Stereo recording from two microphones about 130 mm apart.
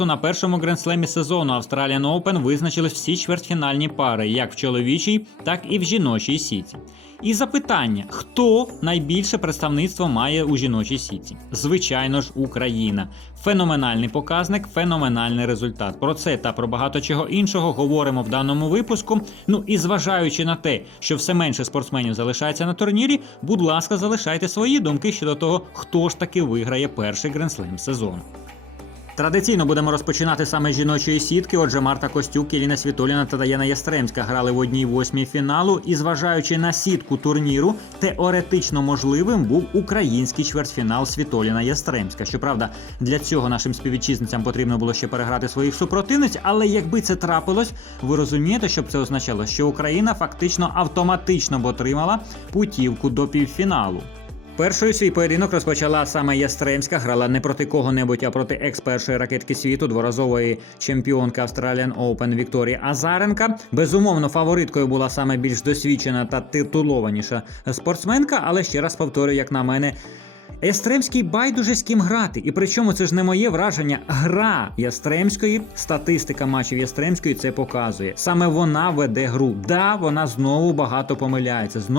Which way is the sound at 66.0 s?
50° left (ahead or behind).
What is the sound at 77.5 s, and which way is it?
A man's voice, 45° left (ahead or behind).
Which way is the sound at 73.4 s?
45° left (ahead or behind).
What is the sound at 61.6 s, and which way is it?
Speech, 50° left (ahead or behind).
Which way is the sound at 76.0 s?
45° left (ahead or behind).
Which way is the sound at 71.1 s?
50° left (ahead or behind).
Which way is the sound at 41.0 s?
50° left (ahead or behind).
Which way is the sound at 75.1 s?
20° left (ahead or behind).